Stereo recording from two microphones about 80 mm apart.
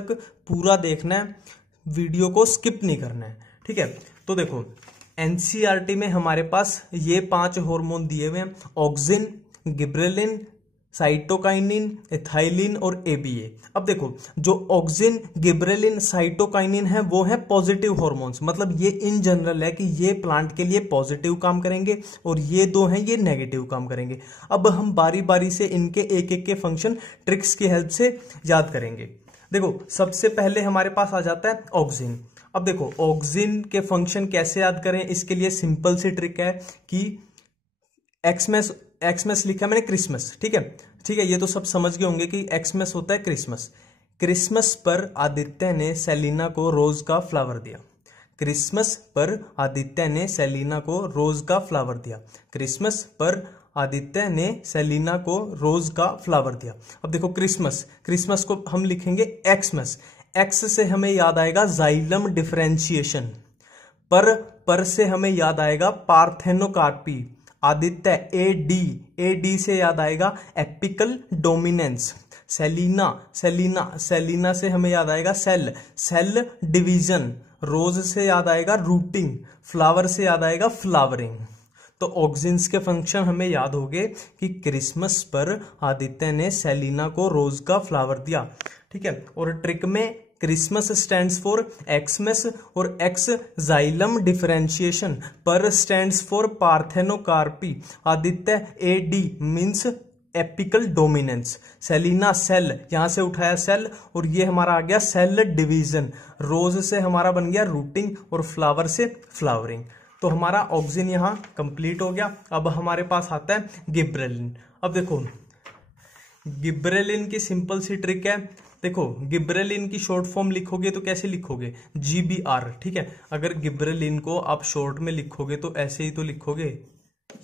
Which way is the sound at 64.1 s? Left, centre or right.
Left.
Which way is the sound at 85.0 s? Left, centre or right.
Left.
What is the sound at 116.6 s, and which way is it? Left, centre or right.
A man's voice, centre.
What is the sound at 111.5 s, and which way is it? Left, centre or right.
A man's voice, left.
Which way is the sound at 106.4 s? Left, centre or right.
Left.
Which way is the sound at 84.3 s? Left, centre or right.
Left.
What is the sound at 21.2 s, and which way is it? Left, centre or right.
Speech, left.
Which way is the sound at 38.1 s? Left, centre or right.
Left.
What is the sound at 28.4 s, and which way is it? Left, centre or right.
Speech, left.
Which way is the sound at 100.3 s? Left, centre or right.
Left.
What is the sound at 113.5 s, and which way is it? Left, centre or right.
A man's voice, centre.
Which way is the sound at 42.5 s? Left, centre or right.
Left.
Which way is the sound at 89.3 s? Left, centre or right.
Left.